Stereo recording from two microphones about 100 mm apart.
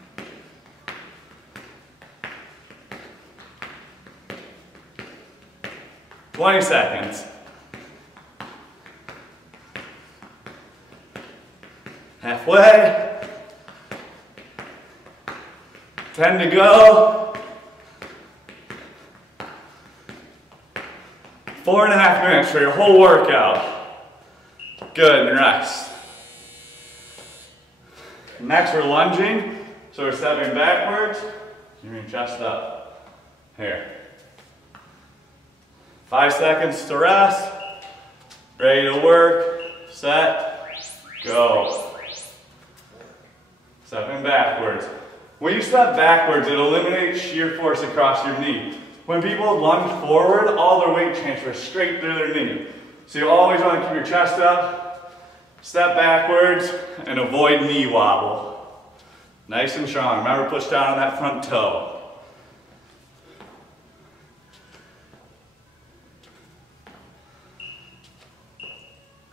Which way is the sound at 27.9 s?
Centre (ahead or behind).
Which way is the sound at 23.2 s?
Centre (ahead or behind).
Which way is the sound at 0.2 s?
Centre (ahead or behind).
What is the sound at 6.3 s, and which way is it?
Speech, centre (ahead or behind).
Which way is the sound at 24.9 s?
Centre (ahead or behind).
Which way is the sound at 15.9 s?
Centre (ahead or behind).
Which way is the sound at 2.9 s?
Centre (ahead or behind).